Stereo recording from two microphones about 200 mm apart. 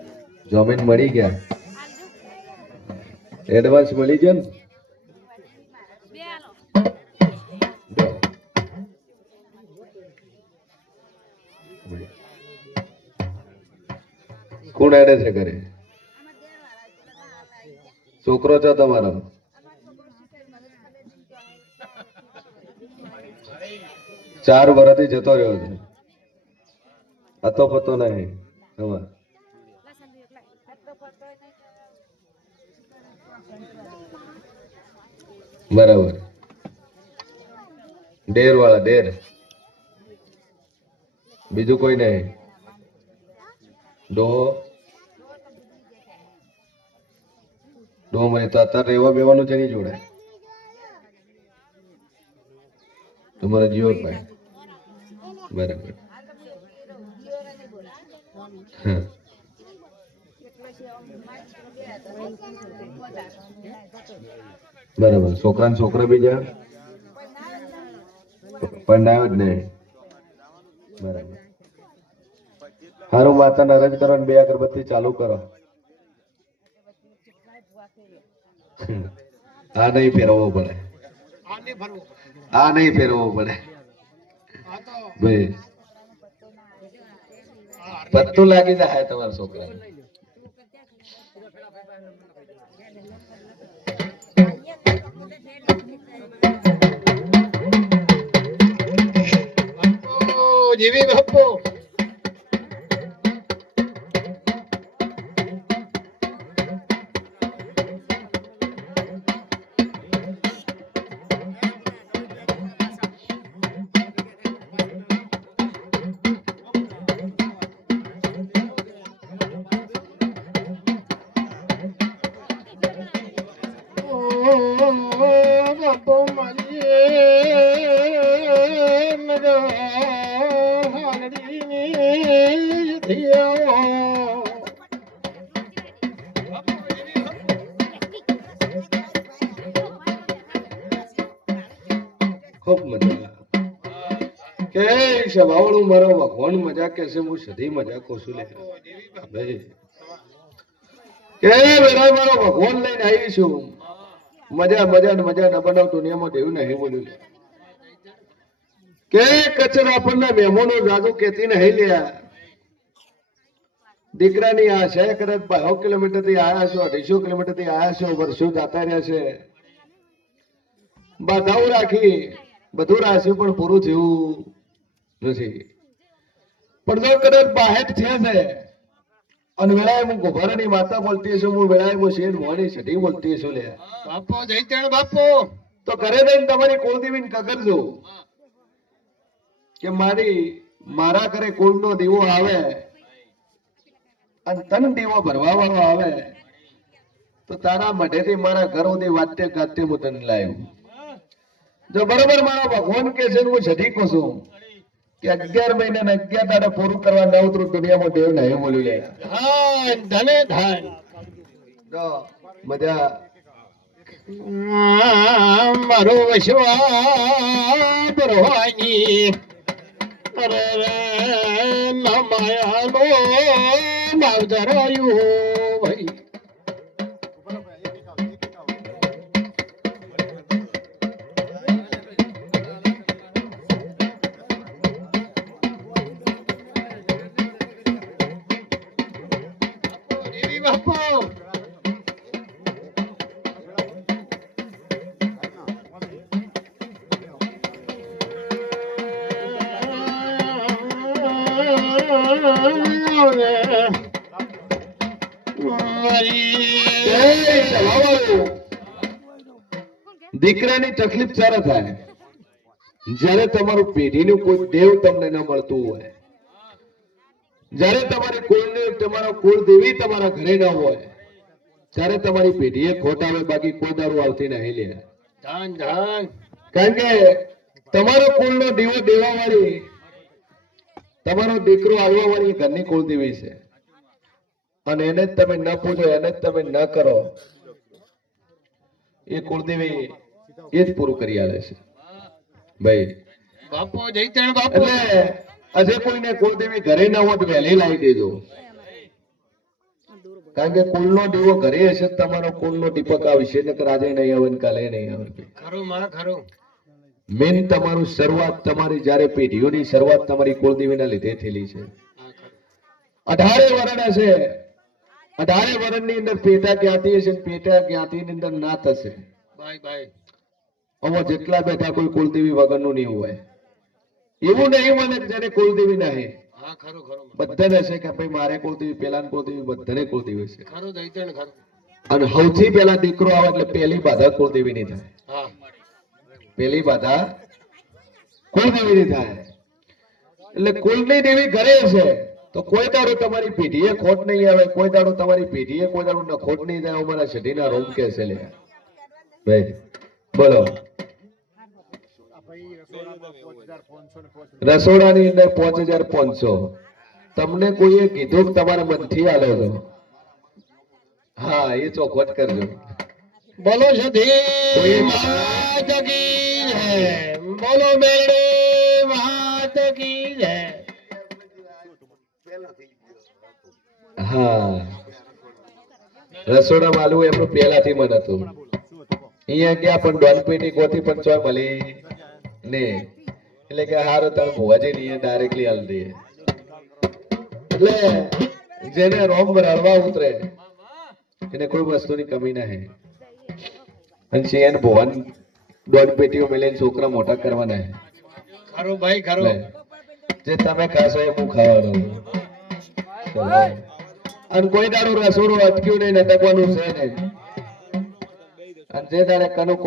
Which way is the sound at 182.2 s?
40° right (ahead or behind).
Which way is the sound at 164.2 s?
40° right (ahead or behind).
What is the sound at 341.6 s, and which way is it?
A man's voice, 40° right (ahead or behind).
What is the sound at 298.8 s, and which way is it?
Chatter, 45° right (ahead or behind).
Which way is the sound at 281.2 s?
45° right (ahead or behind).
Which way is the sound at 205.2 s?
40° right (ahead or behind).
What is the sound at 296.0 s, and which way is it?
A man's voice, 45° right (ahead or behind).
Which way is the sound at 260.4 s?
40° right (ahead or behind).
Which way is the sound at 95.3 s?
55° left (ahead or behind).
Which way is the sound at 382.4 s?
45° right (ahead or behind).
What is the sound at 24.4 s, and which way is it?
A man's voice, 45° right (ahead or behind).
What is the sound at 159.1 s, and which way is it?
Speech, 45° right (ahead or behind).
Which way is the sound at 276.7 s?
45° right (ahead or behind).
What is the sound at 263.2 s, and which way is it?
A man's voice, 45° right (ahead or behind).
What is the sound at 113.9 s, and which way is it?
Music, 45° right (ahead or behind).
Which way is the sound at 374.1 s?
40° right (ahead or behind).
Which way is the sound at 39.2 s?
35° left (ahead or behind).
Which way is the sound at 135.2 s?
45° right (ahead or behind).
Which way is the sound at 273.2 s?
45° right (ahead or behind).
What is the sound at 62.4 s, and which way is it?
Speech, 25° left (ahead or behind).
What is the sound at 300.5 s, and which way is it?
A man's voice, 40° right (ahead or behind).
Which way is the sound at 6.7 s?
40° right (ahead or behind).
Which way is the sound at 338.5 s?
40° right (ahead or behind).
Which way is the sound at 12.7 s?
40° right (ahead or behind).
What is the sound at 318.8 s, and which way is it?
A man's voice, 40° right (ahead or behind).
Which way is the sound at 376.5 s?
40° right (ahead or behind).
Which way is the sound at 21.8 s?
40° right (ahead or behind).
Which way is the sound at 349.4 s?
45° right (ahead or behind).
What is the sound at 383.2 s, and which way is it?
Speech, 45° right (ahead or behind).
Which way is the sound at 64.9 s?
50° right (ahead or behind).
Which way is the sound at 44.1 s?
40° right (ahead or behind).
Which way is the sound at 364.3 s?
40° right (ahead or behind).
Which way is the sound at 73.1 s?
35° right (ahead or behind).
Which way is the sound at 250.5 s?
45° right (ahead or behind).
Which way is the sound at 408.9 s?
45° right (ahead or behind).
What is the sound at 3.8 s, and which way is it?
A man's voice, 25° right (ahead or behind).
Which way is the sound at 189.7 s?
45° right (ahead or behind).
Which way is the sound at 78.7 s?
40° right (ahead or behind).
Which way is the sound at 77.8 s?
20° left (ahead or behind).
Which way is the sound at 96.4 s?
40° right (ahead or behind).